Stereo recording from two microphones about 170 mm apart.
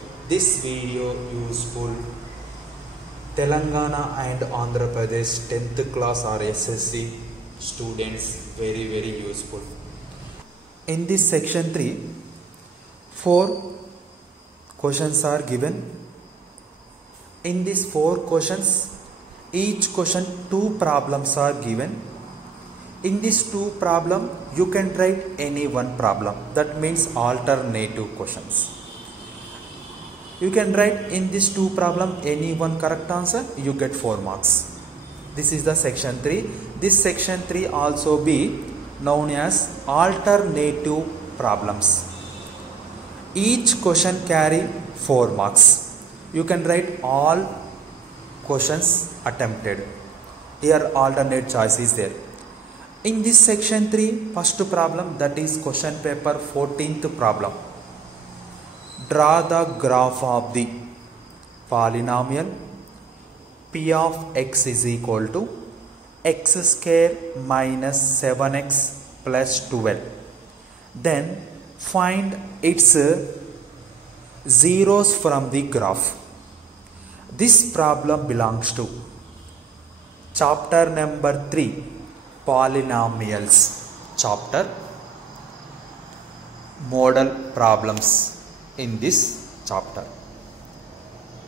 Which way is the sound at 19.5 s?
5° right (ahead or behind).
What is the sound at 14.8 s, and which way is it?
A man's voice, 10° right (ahead or behind).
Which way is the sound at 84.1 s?
Centre (ahead or behind).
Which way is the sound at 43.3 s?
5° right (ahead or behind).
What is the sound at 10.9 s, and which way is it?
A man's voice, 10° right (ahead or behind).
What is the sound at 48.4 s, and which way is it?
A man's voice, 10° right (ahead or behind).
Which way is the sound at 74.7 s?
10° right (ahead or behind).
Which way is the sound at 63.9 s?
10° right (ahead or behind).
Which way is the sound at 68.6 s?
10° right (ahead or behind).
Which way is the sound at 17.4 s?
10° right (ahead or behind).